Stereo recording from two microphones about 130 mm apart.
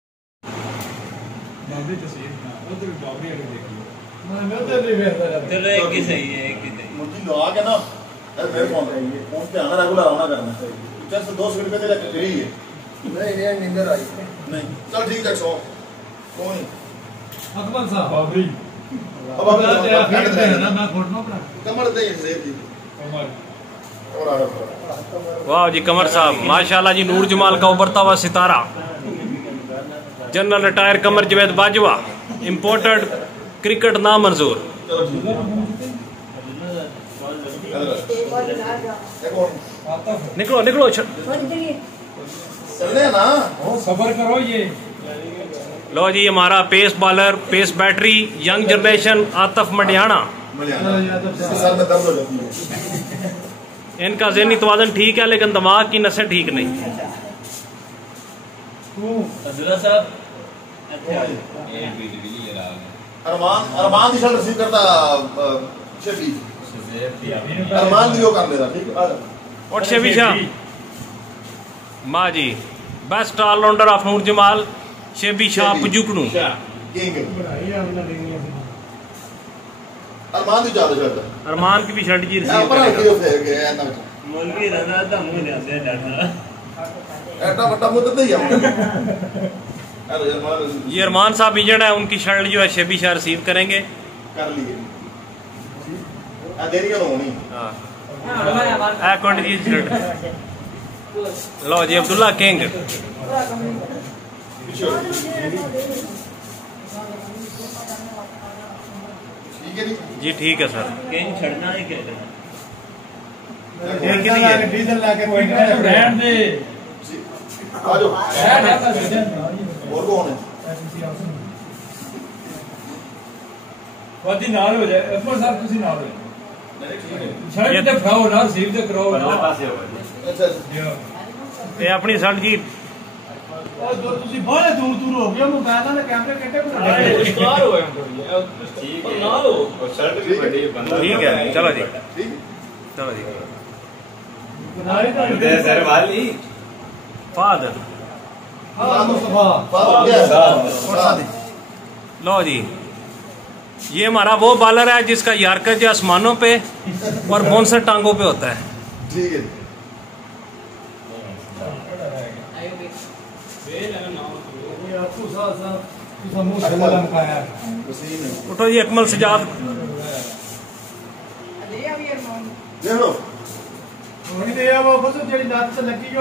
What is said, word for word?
बाबरी तस्वीर ना उधर बाबरी आगे देख लो मैं मैं उधर भी बैठा था चलो एक ही सही है एक ही सही मुझे लो आके ना अरे मेरे फोन है ये फोन पे आना रेगुलर आना करना चाहिए चल से दो सौ रुपए दे ले यही है नहीं ये नींदर आई नहीं चल ठीक है सौ कौन अकबर साहब बाबरी अब अब है ना मैं घुटनों पर कमर दे जेब जी कमर और आ रहा वाह जी कमर साहब माशाल्लाह जी नूर जमाल का उभरता हुआ सितारा जनरल रिटायर कमर जवेद बाजवा इंपोर्टेड क्रिकेट ना मंजूर निकलो निकलो चलने ना सबर करो ये लो जी हमारा pace bowler pace battery young generation Atif मडियाना इनका ज़हनी तवाज़ुन ठीक है लेकिन दिमाग की नसें ठीक नहीं अरमान अरमान की शर्ट रिसीव करता शबी अरमान भी वो कर लेता ठीक है और शबी शाह माँ जी बेस्ट ऑलराउंडर ऑफ नूर जमाल शेबी शाह पुजुकनू अरमान की ज्यादा शर्ट अरमान की भी शर्ट जी रिसीव कर मौलवी रजा दा मुंह ले से डाटा एटा बटा मुंह तो ही ये अरमान साहब इंजर्ड है उनकी शर्ट जो है शेबी शाह रिसीव करेंगे कर लिए आ देरी करो नहीं हां आ कोड की शर्ट लो जी अब्दुल्ला किंग जी ठीक है सर किंग छड़ना है क्या एक ही है डीजल लाके ब्रांड दे आ जाओ और कौन है वादी नाल हो जाए अकबर साहब तुसी नाल हो शर्ट ते खाओ ना सीव ते करो ना पासे हो अच्छा ये अपनी शर्ट जी और दो तुसी बाहर दूर दूर हो गया मोबाइल ना कैमरे कट्टे पर कार हो ठीक है नाल हो शर्ट भी बड़ी बंदा ठीक है चलो जी ठीक चलो जी दे सर वाली फादर हां मुस्तफा फादर लो जी ये हमारा वो बॉलर है जिसका यार्कर जो आसमानों पे और बोनसर टांगों पे होता है ठीक है उठो जी अकमल सजाद देख लो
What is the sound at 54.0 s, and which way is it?
A man's voice, 10° right (ahead or behind).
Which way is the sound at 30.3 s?
5° right (ahead or behind).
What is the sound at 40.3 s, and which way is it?
A man's voice, 20° right (ahead or behind).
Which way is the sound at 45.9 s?
5° right (ahead or behind).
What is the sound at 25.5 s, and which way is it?
A man's voice, 10° right (ahead or behind).